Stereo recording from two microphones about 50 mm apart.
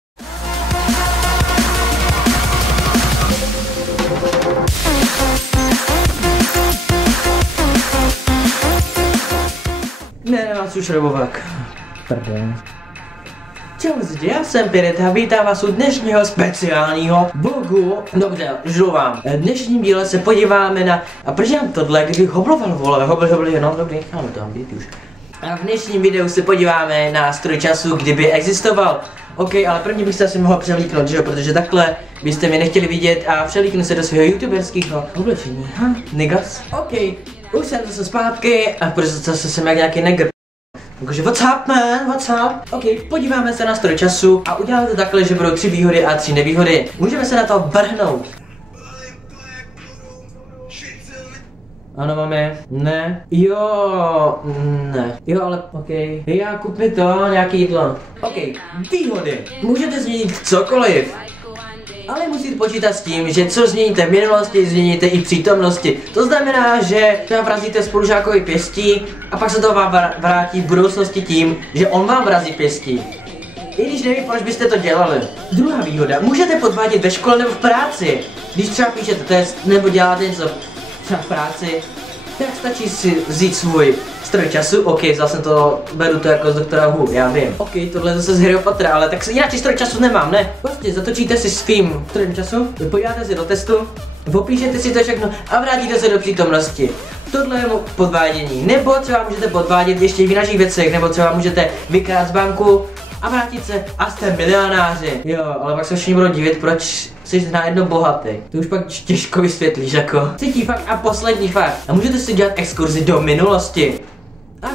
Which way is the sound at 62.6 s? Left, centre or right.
Centre.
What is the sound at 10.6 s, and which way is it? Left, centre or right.
A man's voice, centre.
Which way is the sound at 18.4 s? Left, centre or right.
Centre.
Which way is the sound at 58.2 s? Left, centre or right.
Right.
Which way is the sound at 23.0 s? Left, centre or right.
Centre.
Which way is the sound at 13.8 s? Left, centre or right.
Centre.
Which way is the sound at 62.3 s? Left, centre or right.
Centre.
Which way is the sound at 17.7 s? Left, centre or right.
Right.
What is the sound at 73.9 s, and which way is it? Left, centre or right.
Speech, centre.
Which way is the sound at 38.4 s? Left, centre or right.
Centre.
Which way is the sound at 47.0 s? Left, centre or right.
Centre.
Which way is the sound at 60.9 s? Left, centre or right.
Right.